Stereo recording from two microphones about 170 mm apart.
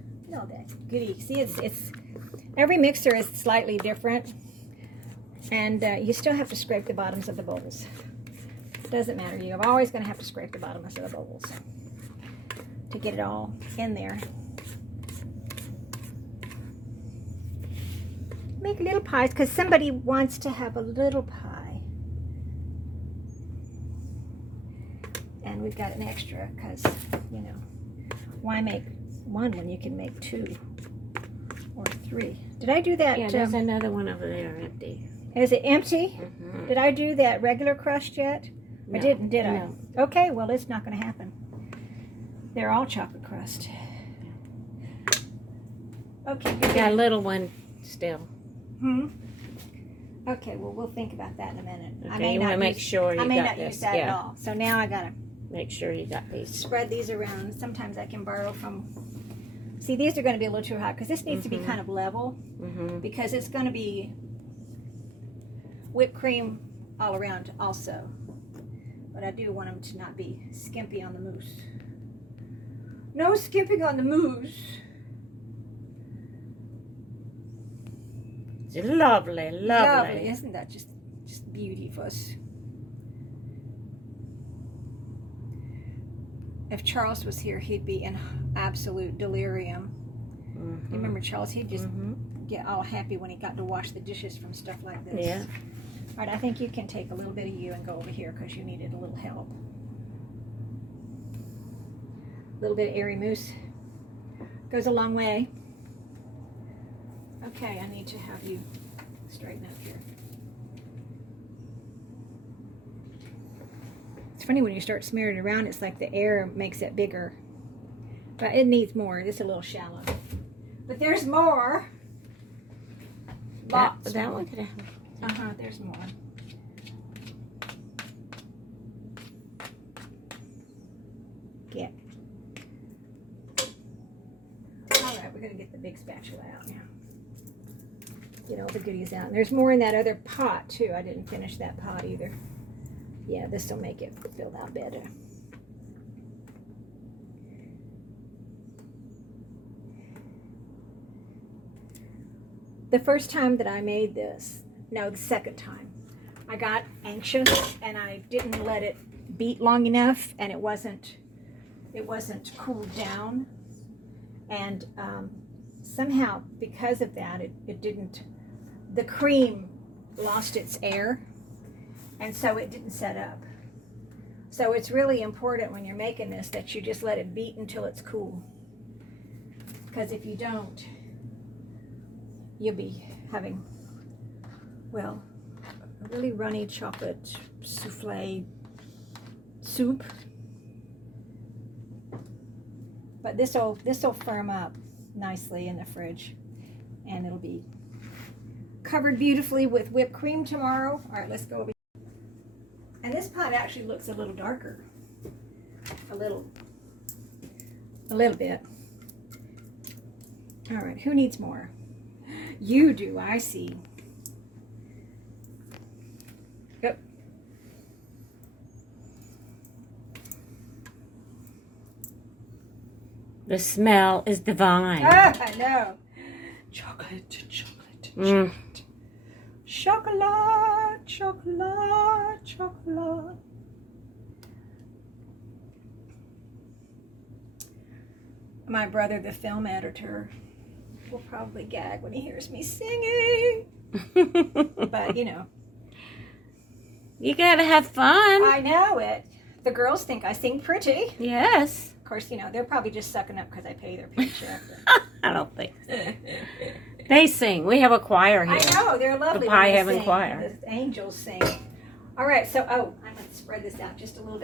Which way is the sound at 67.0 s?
65° right (ahead or behind).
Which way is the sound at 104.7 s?
80° right.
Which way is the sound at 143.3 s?
55° right (ahead or behind).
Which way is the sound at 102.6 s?
90° right.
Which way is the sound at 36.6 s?
20° right (ahead or behind).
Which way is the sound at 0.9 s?
65° right (ahead or behind).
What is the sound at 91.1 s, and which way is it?
A woman's voice, 65° right (ahead or behind).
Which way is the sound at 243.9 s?
10° left (ahead or behind).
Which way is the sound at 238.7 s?
40° right (ahead or behind).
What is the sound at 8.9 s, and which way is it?
Speech, 30° right (ahead or behind).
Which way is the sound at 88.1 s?
70° right (ahead or behind).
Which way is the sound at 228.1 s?
5° left (ahead or behind).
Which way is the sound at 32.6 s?
25° right (ahead or behind).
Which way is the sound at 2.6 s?
50° right (ahead or behind).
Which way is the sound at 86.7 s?
70° right (ahead or behind).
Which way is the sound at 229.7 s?
40° right (ahead or behind).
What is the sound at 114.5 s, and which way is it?
Speech, 75° right (ahead or behind).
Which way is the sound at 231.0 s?
35° right (ahead or behind).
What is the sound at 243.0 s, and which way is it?
Female singing, 35° right (ahead or behind).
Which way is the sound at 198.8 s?
60° right (ahead or behind).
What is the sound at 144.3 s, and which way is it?
A woman's voice, 40° right (ahead or behind).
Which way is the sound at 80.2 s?
70° right (ahead or behind).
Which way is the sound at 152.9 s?
30° right (ahead or behind).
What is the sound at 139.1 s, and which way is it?
Speech, 60° right (ahead or behind).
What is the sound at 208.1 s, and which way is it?
Speech, 90° right.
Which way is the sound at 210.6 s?
90° right.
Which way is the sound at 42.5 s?
10° right (ahead or behind).